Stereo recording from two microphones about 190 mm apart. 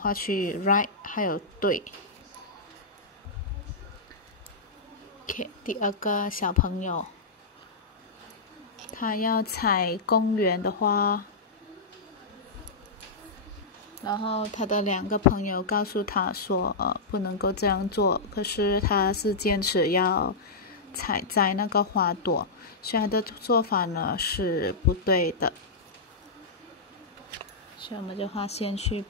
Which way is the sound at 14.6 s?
40° left (ahead or behind).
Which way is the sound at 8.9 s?
50° left (ahead or behind).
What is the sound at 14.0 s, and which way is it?
Speech, 25° left (ahead or behind).